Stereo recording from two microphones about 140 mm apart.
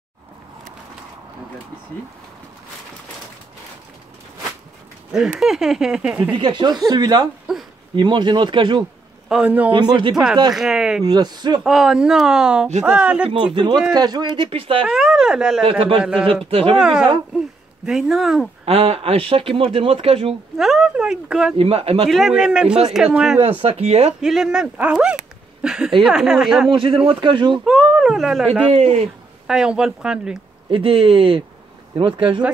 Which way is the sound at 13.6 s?
30° right (ahead or behind).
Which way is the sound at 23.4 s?
45° right (ahead or behind).